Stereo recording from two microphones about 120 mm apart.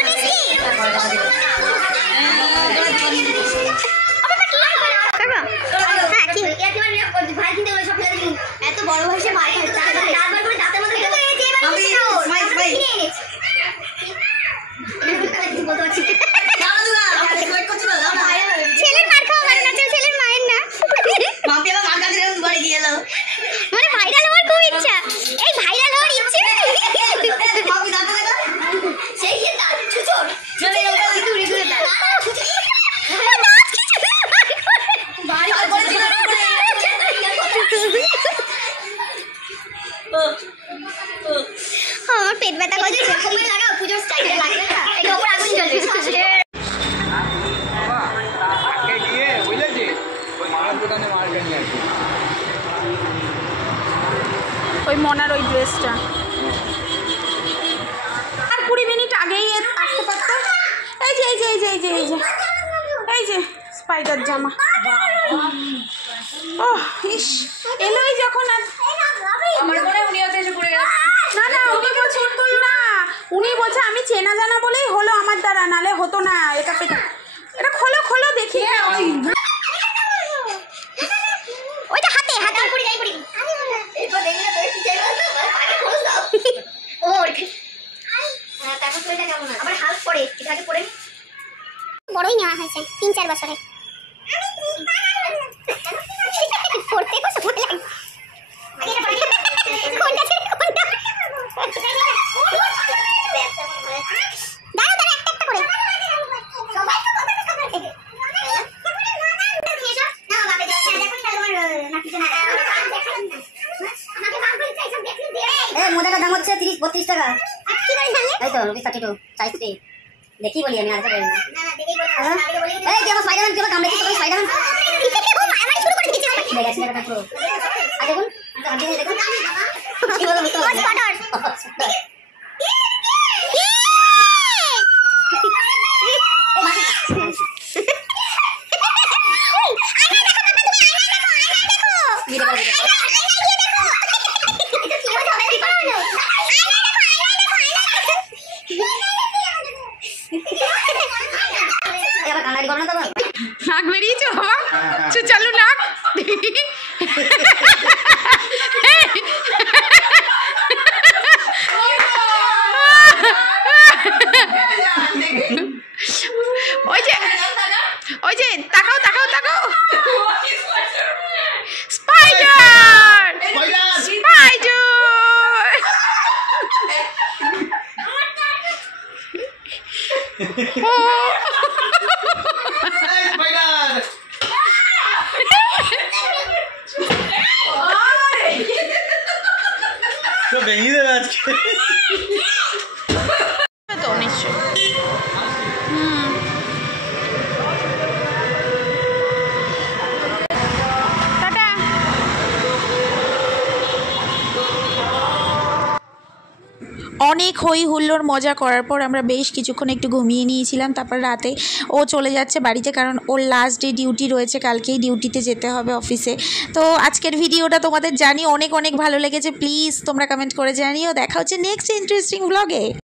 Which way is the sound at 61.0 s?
35° left (ahead or behind).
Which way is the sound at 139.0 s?
15° left (ahead or behind).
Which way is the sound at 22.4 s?
5° right (ahead or behind).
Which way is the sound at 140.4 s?
Centre (ahead or behind).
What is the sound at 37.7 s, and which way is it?
Snicker, 10° right (ahead or behind).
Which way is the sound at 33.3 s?
15° left (ahead or behind).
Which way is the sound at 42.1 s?
Centre (ahead or behind).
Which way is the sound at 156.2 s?
5° left (ahead or behind).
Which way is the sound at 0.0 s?
20° left (ahead or behind).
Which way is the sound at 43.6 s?
50° left (ahead or behind).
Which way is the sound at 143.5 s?
30° right (ahead or behind).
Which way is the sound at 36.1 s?
15° left (ahead or behind).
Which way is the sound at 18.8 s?
10° right (ahead or behind).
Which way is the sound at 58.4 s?
15° left (ahead or behind).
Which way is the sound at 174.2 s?
5° right (ahead or behind).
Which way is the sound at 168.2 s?
5° right (ahead or behind).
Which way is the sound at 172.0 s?
10° right (ahead or behind).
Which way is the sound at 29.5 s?
20° right (ahead or behind).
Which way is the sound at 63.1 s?
20° left (ahead or behind).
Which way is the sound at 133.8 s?
5° left (ahead or behind).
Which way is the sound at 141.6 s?
25° right (ahead or behind).